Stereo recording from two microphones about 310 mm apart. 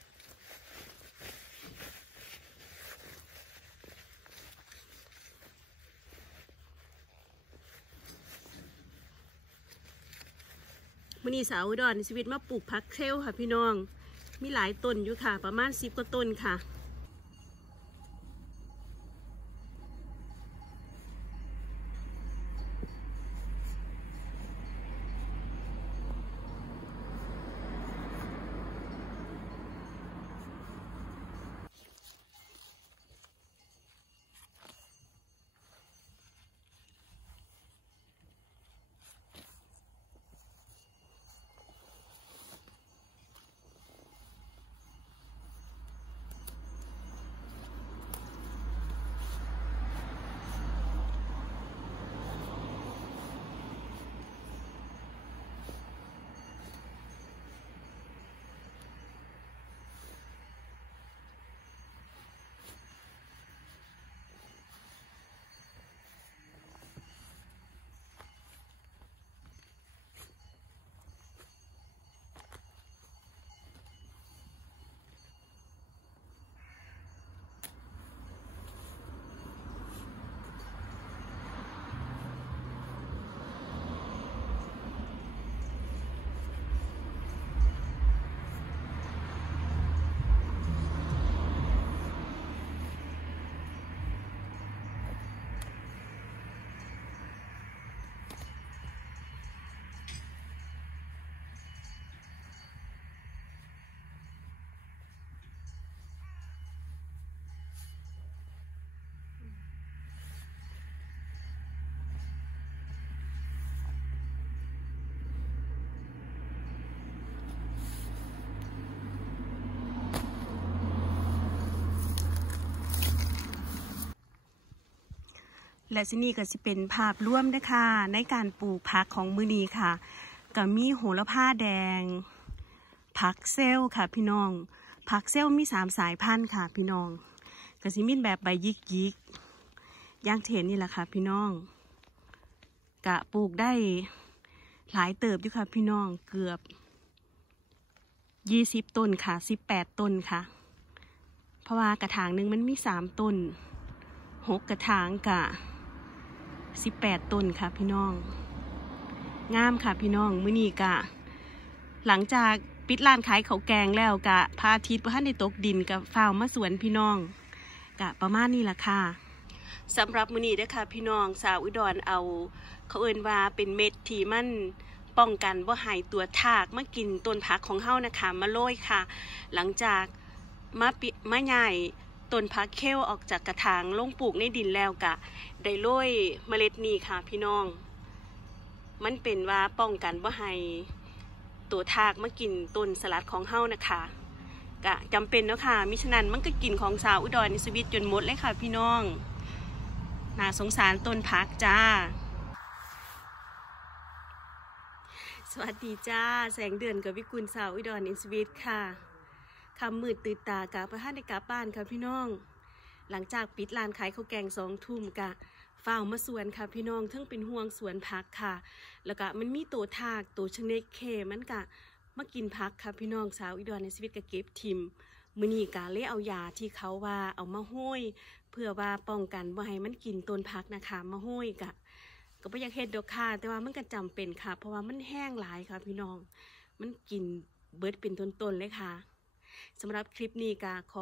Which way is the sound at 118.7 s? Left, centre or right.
Right.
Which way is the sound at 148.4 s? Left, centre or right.
Centre.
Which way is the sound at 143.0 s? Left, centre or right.
Centre.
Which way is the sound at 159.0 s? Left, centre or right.
Centre.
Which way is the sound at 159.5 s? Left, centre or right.
Centre.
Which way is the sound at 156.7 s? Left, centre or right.
Centre.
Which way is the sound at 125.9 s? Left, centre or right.
Centre.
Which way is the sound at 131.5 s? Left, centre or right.
Centre.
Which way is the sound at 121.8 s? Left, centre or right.
Centre.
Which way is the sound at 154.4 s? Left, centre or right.
Centre.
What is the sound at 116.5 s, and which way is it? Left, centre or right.
Vehicle, right.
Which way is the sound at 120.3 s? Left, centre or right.
Centre.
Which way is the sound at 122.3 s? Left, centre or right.
Centre.